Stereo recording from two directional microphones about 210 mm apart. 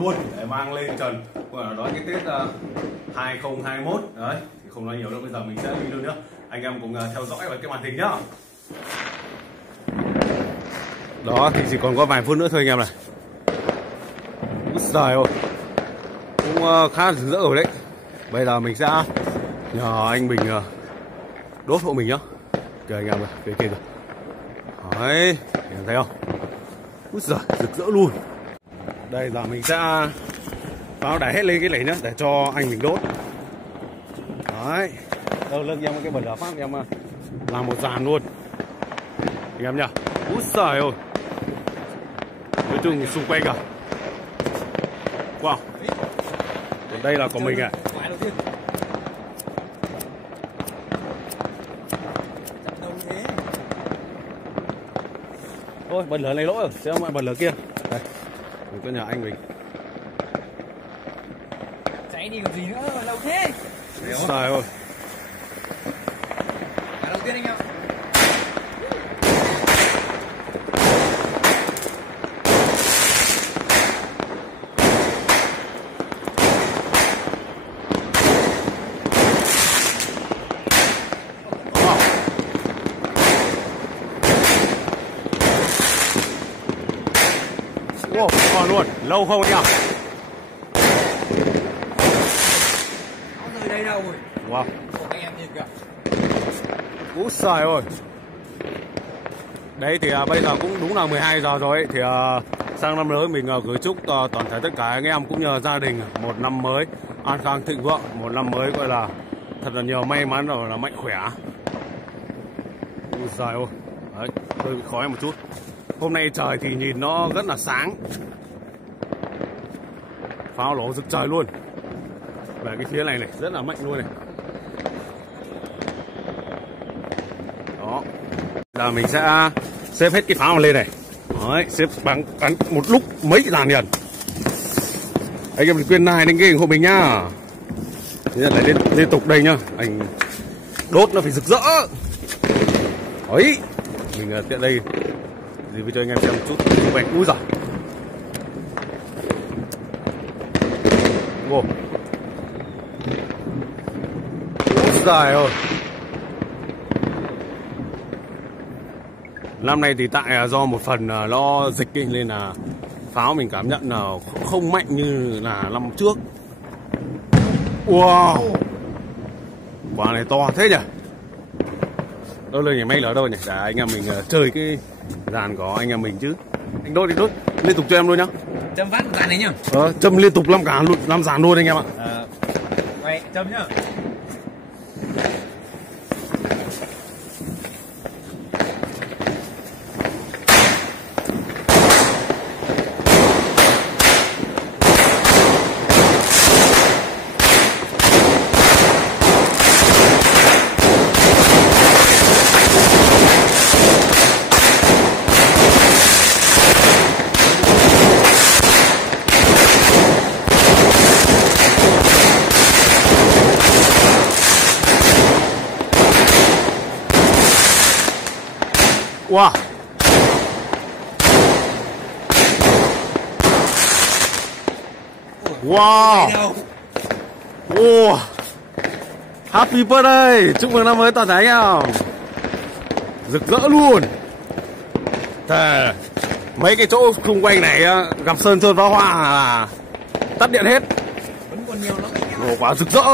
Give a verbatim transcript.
luôn để mang lên trần đón cái Tết uh, hai không hai mốt đấy. Thì không nói nhiều đâu, bây giờ mình sẽ video nữa, anh em cùng uh, theo dõi vào cái màn hình nhá. Đó thì chỉ còn có vài phút nữa thôi anh em này. Úi giời ơi, cũng uh, khá rực rỡ rồi đấy. Bây giờ mình sẽ nhờ anh Bình uh, đốt hộ mình nhá. Kìa anh em này, phía kia rồi. Đấy, anh em thấy không? Úi giời, rực rỡ luôn. Đây giờ mình sẽ pháo đẩy hết lên cái này nữa để cho anh mình đốt. Đấy, đâu lên em cái bật lửa phát em làm một dàn luôn anh em nhá. Úi giời ơi, nói chung xung quanh cả. Wow, đây là của mình à. Thôi bật lửa này lỗi rồi, sẽ không bật lửa kia. Đây, mình có nhờ anh mình. Cháy đi còn gì nữa, lâu thế. Trời ơi. Cả đầu tiên anh em. Wow, còn luôn, lâu không anh em? Nó rơi đây đâu rồi? Wow. Anh em nhìn kìa. Úi giời ơi. Đấy thì uh, bây giờ cũng đúng là mười hai giờ rồi ấy. Thì uh, sang năm mới mình uh, gửi chúc uh, toàn thể tất cả anh em cũng như gia đình một năm mới an khang thịnh vượng, một năm mới gọi là thật là nhiều may mắn rồi là mạnh khỏe. Úi giời ơi. Đấy, hơi bị khói một chút. Hôm nay trời thì nhìn nó rất là sáng, pháo nổ rực trời luôn. Về cái phía này này rất là mạnh luôn này. Đó, giờ mình sẽ xếp hết cái pháo lên này. Đấy, xếp bắn, bắn một lúc mấy dàn liền. Anh em đừng quên like đến kênh của mình nhá. Lại liên, liên tục đây nhá, anh đốt nó phải rực rỡ. Đấy, mình tiện đây review cho anh em xem một chút xung quanh. Úi giời. Wow. Úi giời ơi. Năm nay thì tại do một phần lo dịch nên là pháo mình cảm nhận là không mạnh như là năm trước. Wow. Quả này to thế nhỉ. Đâu lên nhỉ, may lỡ đâu nhỉ, để anh em mình chơi cái dàn có anh em mình chứ. Anh đốt đi, đốt liên tục cho em luôn nhá. Châm phát dàn này nhá. Ờ, châm liên tục năm cả luôn, năm dàn luôn anh em ạ. Ờ, quay châm nhá. Wow. Wow. Wow. Happy birthday. Chúc mừng năm mới toàn thể anh em. Rực rỡ luôn. Thế mấy cái chỗ xung quanh này gặp sơn sơn pháo hoa là tắt điện hết. Vẫn còn nhiều lắm. Quả rực rỡ.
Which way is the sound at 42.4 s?
Centre (ahead or behind).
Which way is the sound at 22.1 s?
15° right (ahead or behind).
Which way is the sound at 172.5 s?
20° right (ahead or behind).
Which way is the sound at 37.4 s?
5° right (ahead or behind).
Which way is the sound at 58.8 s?
10° right (ahead or behind).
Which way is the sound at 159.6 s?
10° right (ahead or behind).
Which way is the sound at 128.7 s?
10° right (ahead or behind).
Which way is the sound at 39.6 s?
5° right (ahead or behind).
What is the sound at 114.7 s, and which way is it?
Speech, 10° right (ahead or behind).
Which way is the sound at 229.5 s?
10° right (ahead or behind).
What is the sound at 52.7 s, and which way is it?
Fireworks, 10° left (ahead or behind).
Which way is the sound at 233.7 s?
10° right (ahead or behind).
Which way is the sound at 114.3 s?
Centre (ahead or behind).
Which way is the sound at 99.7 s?
15° right (ahead or behind).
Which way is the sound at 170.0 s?
10° right (ahead or behind).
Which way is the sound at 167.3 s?
Centre (ahead or behind).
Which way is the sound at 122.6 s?
10° right (ahead or behind).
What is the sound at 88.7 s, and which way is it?
Speech, 10° right (ahead or behind).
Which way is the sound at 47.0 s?
10° right (ahead or behind).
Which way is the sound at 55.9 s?
5° left (ahead or behind).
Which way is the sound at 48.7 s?
15° right (ahead or behind).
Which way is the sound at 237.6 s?
10° right (ahead or behind).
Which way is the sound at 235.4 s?
20° right (ahead or behind).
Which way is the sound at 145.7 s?
15° right (ahead or behind).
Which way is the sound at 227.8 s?
10° right (ahead or behind).